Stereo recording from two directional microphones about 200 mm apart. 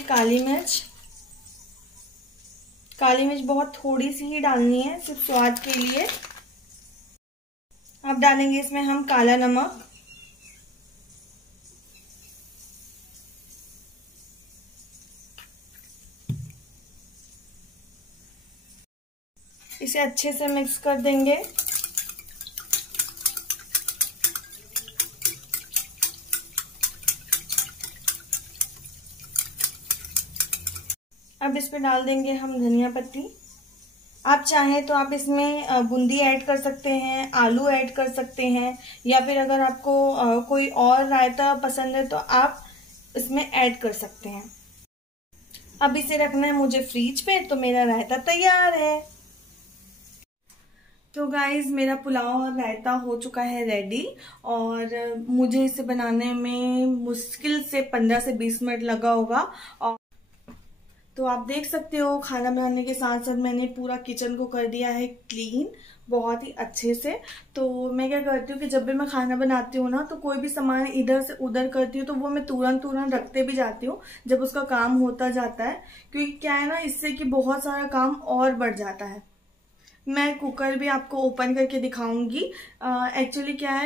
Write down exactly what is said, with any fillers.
काली मिर्च, काली मिर्च बहुत थोड़ी सी ही डालनी है, सिर्फ स्वाद के लिए। अब डालेंगे इसमें हम काला नमक, इसे अच्छे से मिक्स कर देंगे। अब इस पे डाल देंगे हम धनिया पत्ती। आप चाहें तो आप इसमें बूंदी ऐड कर सकते हैं, आलू ऐड कर सकते हैं, या फिर अगर आपको कोई और रायता पसंद है तो आप इसमें ऐड कर सकते हैं। अब इसे रखना है मुझे फ्रीज पे, तो मेरा रायता तैयार है। तो गाइज मेरा पुलाव और रायता हो चुका है रेडी, और मुझे इसे बनाने में मुश्किल से पंद्रह से बीस मिनट लगा होगा। और तो आप देख सकते हो खाना बनाने के साथ साथ मैंने पूरा किचन को कर दिया है क्लीन बहुत ही अच्छे से। तो मैं क्या करती हूँ कि जब भी मैं खाना बनाती हूँ ना, तो कोई भी सामान इधर से उधर करती हूँ तो वो मैं तुरंत तुरंत रखते भी जाती हूँ जब उसका काम होता जाता है, क्योंकि क्या है ना, इससे कि बहुत सारा काम और बढ़ जाता है। मैं कुकर भी आपको ओपन करके दिखाऊंगी। एक्चुअली क्या है,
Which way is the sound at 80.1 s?
5° right (ahead or behind).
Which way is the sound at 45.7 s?
25° left (ahead or behind).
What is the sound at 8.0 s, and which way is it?
A woman's voice, 30° left (ahead or behind).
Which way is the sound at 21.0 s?
25° left (ahead or behind).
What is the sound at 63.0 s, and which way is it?
A woman's voice, 20° left (ahead or behind).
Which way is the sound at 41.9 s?
25° left (ahead or behind).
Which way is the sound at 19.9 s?
35° left (ahead or behind).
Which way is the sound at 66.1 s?
10° left (ahead or behind).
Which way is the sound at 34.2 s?
25° left (ahead or behind).